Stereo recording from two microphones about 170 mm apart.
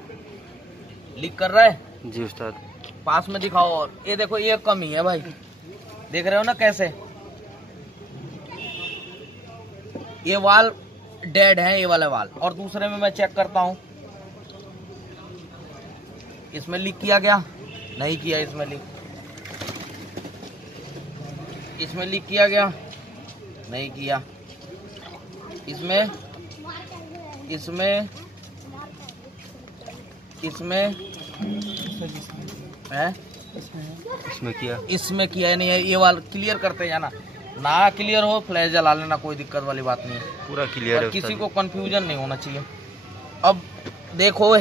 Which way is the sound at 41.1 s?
10° right (ahead or behind).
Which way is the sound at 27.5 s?
20° right (ahead or behind).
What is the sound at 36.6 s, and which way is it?
A man's voice, 10° right (ahead or behind).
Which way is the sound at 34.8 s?
30° right (ahead or behind).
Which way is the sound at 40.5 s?
5° left (ahead or behind).